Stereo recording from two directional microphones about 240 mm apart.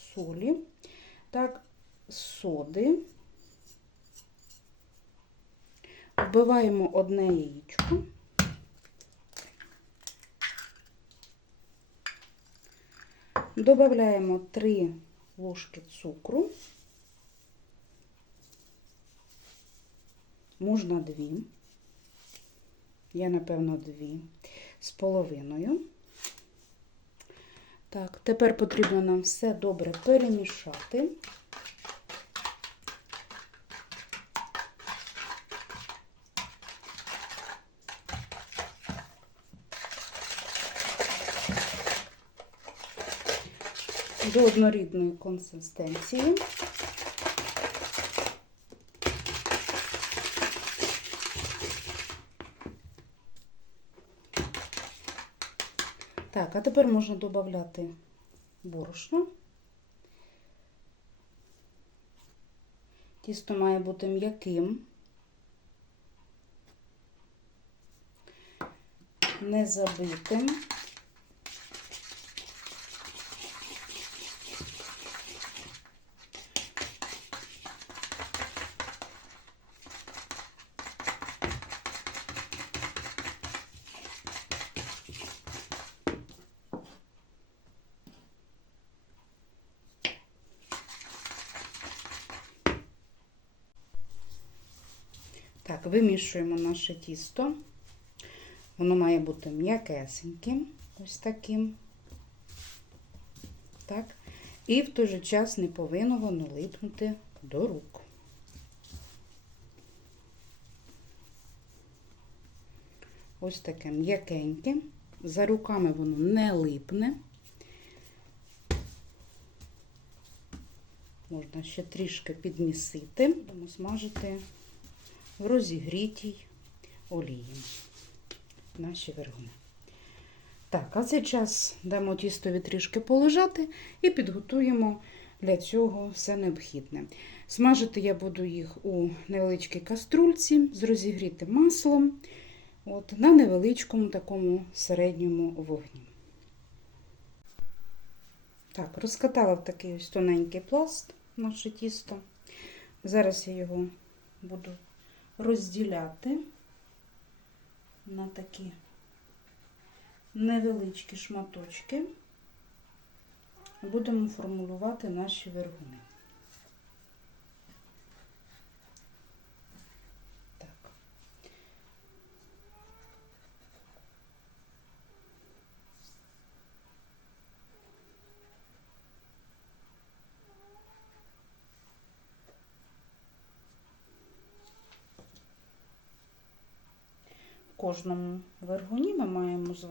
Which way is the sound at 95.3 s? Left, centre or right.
Left.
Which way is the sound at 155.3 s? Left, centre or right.
Left.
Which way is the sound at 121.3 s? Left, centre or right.
Left.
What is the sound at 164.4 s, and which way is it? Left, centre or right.
Speech, left.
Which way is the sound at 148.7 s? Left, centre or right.
Left.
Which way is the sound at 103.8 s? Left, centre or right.
Left.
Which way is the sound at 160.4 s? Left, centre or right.
Left.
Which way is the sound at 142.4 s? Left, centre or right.
Left.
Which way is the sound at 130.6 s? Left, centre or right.
Left.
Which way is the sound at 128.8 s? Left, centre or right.
Left.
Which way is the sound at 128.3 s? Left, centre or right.
Centre.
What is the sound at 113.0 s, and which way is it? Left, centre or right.
A woman's voice, left.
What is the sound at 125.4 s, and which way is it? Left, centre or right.
Speech, left.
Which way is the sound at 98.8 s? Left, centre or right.
Left.